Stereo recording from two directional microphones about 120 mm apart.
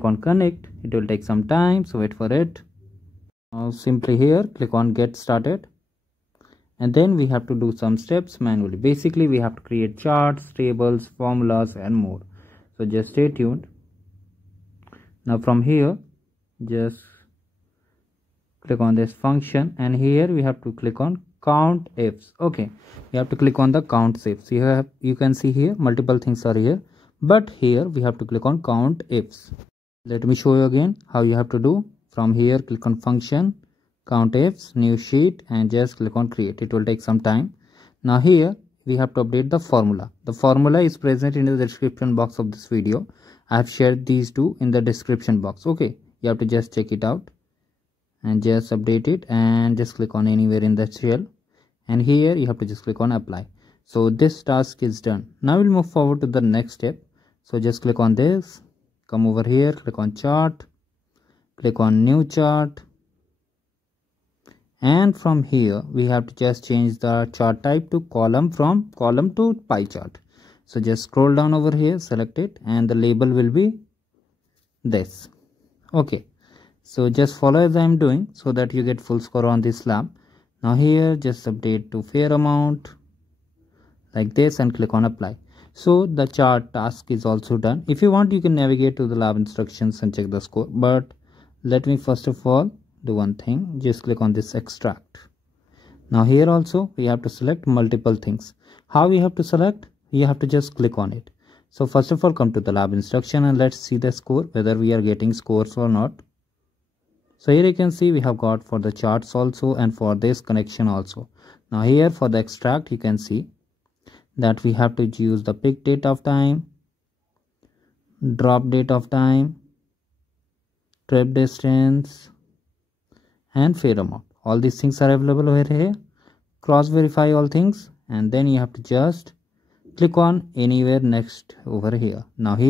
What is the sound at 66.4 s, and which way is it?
Speech, 30° left (ahead or behind).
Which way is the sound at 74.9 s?
40° left (ahead or behind).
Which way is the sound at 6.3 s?
30° left (ahead or behind).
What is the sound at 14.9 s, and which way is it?
Speech, 20° left (ahead or behind).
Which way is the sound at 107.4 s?
40° left (ahead or behind).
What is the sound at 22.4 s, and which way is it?
Speech, 25° left (ahead or behind).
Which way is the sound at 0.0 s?
20° left (ahead or behind).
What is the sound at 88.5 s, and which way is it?
Speech, 35° left (ahead or behind).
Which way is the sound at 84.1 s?
40° left (ahead or behind).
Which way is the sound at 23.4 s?
20° left (ahead or behind).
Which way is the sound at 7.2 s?
35° left (ahead or behind).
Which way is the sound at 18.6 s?
20° left (ahead or behind).